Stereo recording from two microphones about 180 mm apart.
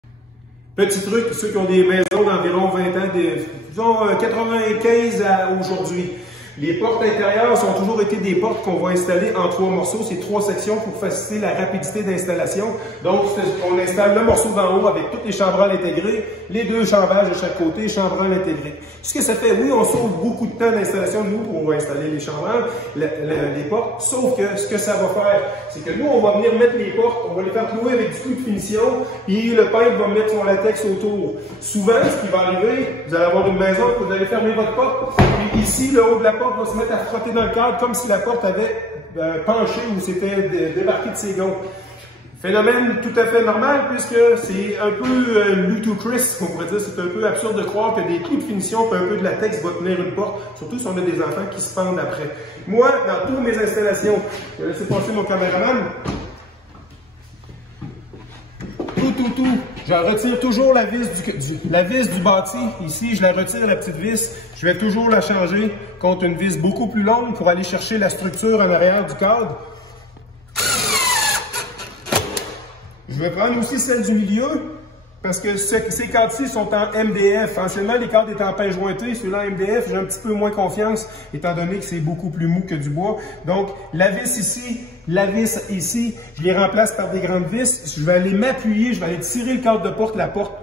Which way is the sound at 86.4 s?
20° left (ahead or behind).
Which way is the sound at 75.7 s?
15° left (ahead or behind).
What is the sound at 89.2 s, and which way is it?
A man's voice, centre (ahead or behind).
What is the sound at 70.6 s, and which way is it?
Drill, centre (ahead or behind).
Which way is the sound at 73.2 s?
25° left (ahead or behind).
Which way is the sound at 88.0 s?
15° left (ahead or behind).